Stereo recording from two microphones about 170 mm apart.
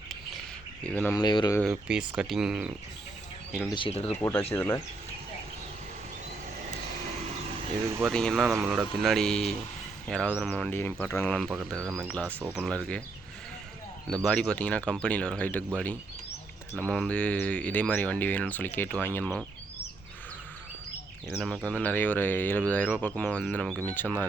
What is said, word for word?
இது நம்மளே ஒரு பீஸ் கட்டிங் இருந்துச்சு, எடுத்து போட்டாச்சு. இதில் இதுக்கு பார்த்திங்கன்னா நம்மளோட பின்னாடி யாராவது நம்ம வண்டியை நிப்பாட்டுறாங்களான்னு பார்க்கறதுக்காக அந்த கிளாஸ் ஓப்பனில் இருக்குது. இந்த பாடி பார்த்திங்கன்னா கம்பெனியில் ஒரு ஹைடெக் பாடி. நம்ம வந்து இதே மாதிரி வண்டி வேணும்னு சொல்லி கேட்டு வாங்கியிருந்தோம். இது நமக்கு வந்து நிறைய ஒரு எழுபதாயிரரூபா பக்கமாக வந்து நமக்கு மிச்சம் தான்.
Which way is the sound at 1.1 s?
25° left (ahead or behind).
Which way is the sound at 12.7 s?
5° left (ahead or behind).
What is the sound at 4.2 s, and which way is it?
Speech, 20° left (ahead or behind).